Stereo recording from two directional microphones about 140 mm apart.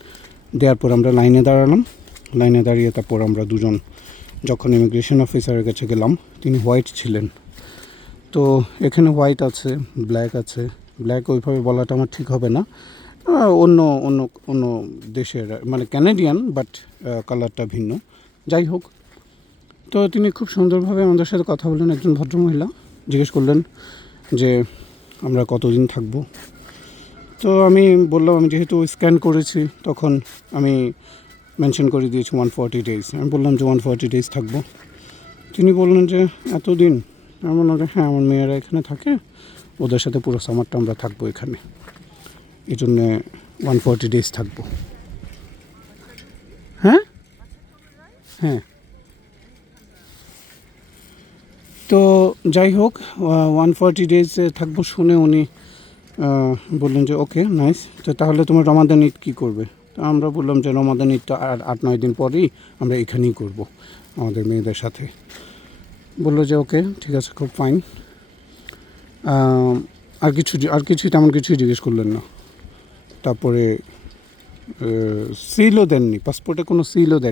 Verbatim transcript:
দেওয়ার পর আমরা লাইনে দাঁড়ালাম। লাইনে দাঁড়িয়ে তারপর আমরা দুজন যখন ইমিগ্রেশন অফিসারের কাছে গেলাম, তিনি হোয়াইট ছিলেন। তো এখানে হোয়াইট আছে, ব্ল্যাক আছে। ব্ল্যাক ওইভাবে বলাটা আমার ঠিক হবে না, অন্য অন্য অন্য দেশের মানে ক্যানাডিয়ান, বাট কালারটা ভিন্ন। যাই হোক, তো তিনি খুব সুন্দরভাবে আমাদের সাথে কথা বললেন। একজন ভদ্রমহিলা জিজ্ঞেস করলেন যে আমরা কতদিন থাকবো। তো আমি বললাম, আমি যেহেতু স্ক্যান করেছি তখন আমি মেনশন করে দিয়েছি ওয়ান ফর্টি ডেজ। আমি বললাম যে ওয়ান ফর্টি ডেজ থাকবো। তিনি বললেন যে এতদিন? আমি বললাম যে হ্যাঁ, আমার মেয়েরা এখানে থাকে, ওদের সাথে পুরো সামারটা আমরা থাকবো এখানে, এই জন্যে ওয়ান ফর্টি ডেজ থাকবো। হ্যাঁ হ্যাঁ তো যাই হোক, ওয়ান ফর্টি ডেজ থাকবো শুনে উনি বললেন যে ওকে নাইস, তো তাহলে তোমার রমাদান ঈদ কী করবে? তো আমরা বললাম যে রমাদান ঈদটা আর আট নয় দিন পরেই আমরা এখানেই করব আমাদের মেয়েদের সাথে। বললো যে ওকে ঠিক আছে, খুব ফাইন। আর কিছু আর কিছু তেমন কিছুই জিজ্ঞেস করলেন না। তারপরে সিলও দেননি, পাসপোর্টে কোনো সিলও দেন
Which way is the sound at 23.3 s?
25° left (ahead or behind).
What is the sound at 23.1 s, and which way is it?
Speech, 50° left (ahead or behind).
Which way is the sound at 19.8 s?
45° left (ahead or behind).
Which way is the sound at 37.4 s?
40° left (ahead or behind).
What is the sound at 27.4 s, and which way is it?
Speech, 55° left (ahead or behind).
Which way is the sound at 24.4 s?
40° left (ahead or behind).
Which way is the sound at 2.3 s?
70° left (ahead or behind).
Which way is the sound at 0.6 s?
50° left (ahead or behind).